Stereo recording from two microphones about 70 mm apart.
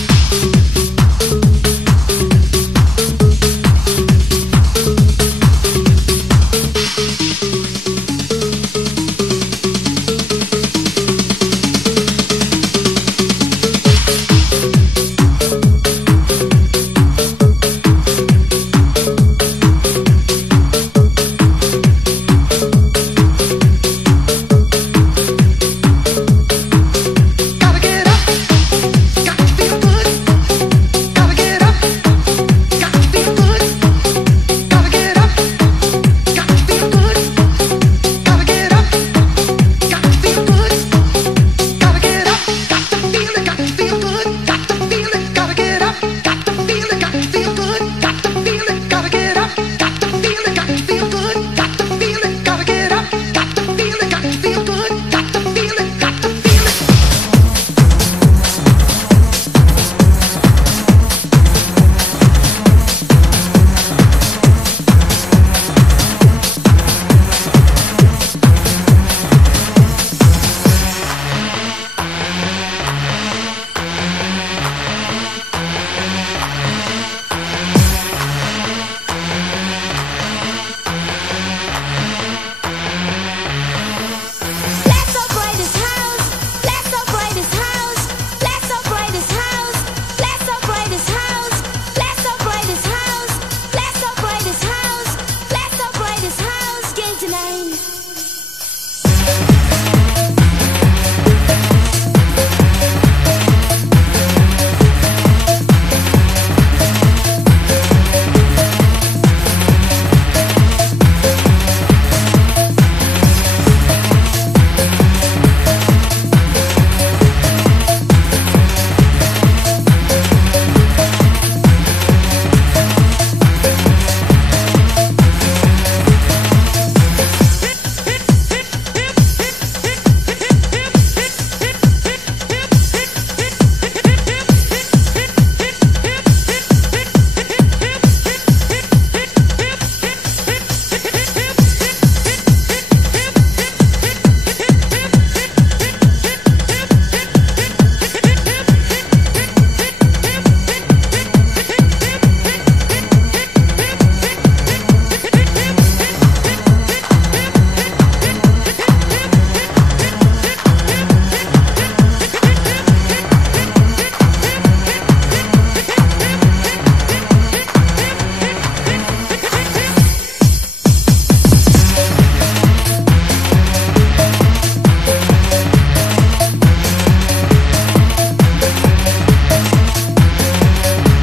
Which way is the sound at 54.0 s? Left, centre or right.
Centre.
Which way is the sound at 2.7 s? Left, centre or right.
Centre.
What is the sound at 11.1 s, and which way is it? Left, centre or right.
Music, centre.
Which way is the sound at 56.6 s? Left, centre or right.
Centre.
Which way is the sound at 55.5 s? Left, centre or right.
Centre.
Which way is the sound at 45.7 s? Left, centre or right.
Centre.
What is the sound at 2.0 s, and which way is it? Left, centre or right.
Music, centre.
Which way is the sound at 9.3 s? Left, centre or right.
Centre.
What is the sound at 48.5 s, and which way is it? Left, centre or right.
Music, centre.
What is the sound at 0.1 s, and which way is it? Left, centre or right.
Music, centre.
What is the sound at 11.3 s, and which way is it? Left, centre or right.
Music, centre.